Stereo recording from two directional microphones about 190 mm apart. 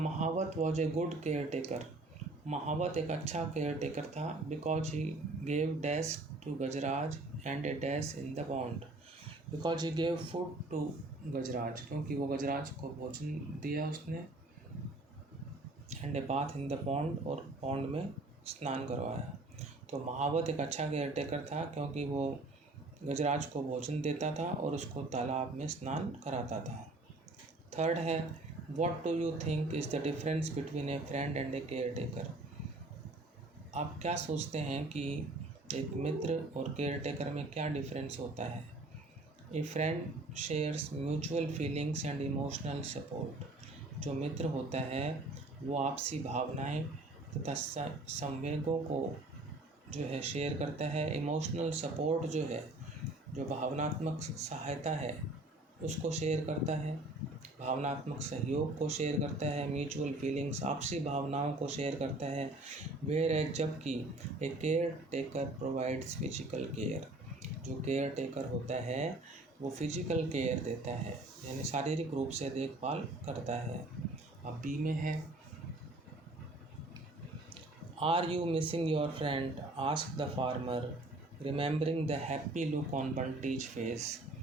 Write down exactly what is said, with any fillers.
महावत was a good care taker. महावत एक अच्छा केयर टेकर था because he gave dash to Gajraj and A dash in the pond. Because he gave food to गजराज, क्योंकि वो गजराज को भोजन दिया उसने, and a bath in the pond, और पॉन्ड में स्नान करवाया। तो महावत एक अच्छा केयर टेकर था क्योंकि वो गजराज को भोजन देता था और उसको तालाब में स्नान कराता था। थर्ड है what do you think is the difference between A friend and A care taker. आप क्या सोचते हैं कि एक मित्र और केयर टेकर में क्या डिफरेंस होता है? ए friend shares mutual feelings and emotional support. जो मित्र होता है वो आपसी भावनाएं तथा संवेगों को जो है शेयर करता है। इमोशनल सपोर्ट जो है, जो भावनात्मक सहायता है, उसको शेयर करता है, भावनात्मक सहयोग को शेयर करता है। म्यूचुअल फीलिंग्स आपसी भावनाओं को शेयर करता है। वेयर एज जबकि ए care taker provides physical care. जो केयर टेकर होता है वो फिजिकल केयर देता है, यानी शारीरिक रूप से देखभाल करता है। अब बी में है are you missing your friend ask the farmer remembering the happy look on Bunty's face.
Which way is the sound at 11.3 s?
45° right (ahead or behind).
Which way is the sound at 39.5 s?
40° right (ahead or behind).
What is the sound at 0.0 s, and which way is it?
Speech, 40° right (ahead or behind).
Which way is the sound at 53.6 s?
40° right (ahead or behind).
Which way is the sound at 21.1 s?
35° right (ahead or behind).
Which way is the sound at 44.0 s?
35° right (ahead or behind).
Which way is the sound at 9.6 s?
20° right (ahead or behind).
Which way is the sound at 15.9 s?
35° right (ahead or behind).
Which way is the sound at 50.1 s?
35° right (ahead or behind).